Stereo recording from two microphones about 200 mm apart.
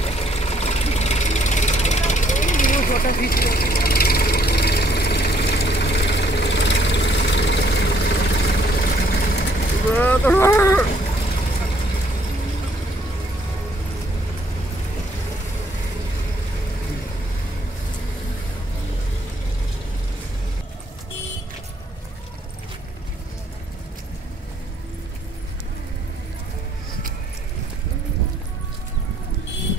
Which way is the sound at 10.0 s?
10° left (ahead or behind).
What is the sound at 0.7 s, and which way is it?
Vehicle, 35° left (ahead or behind).